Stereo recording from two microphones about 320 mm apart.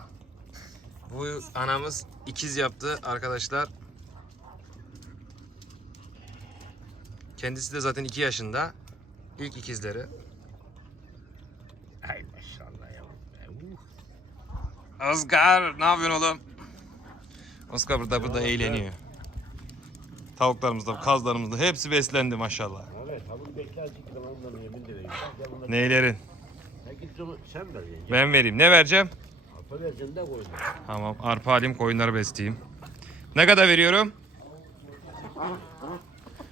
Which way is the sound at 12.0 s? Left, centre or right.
Centre.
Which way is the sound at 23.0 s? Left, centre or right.
Left.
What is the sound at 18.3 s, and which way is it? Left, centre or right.
A man's voice, centre.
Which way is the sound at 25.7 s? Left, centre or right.
Centre.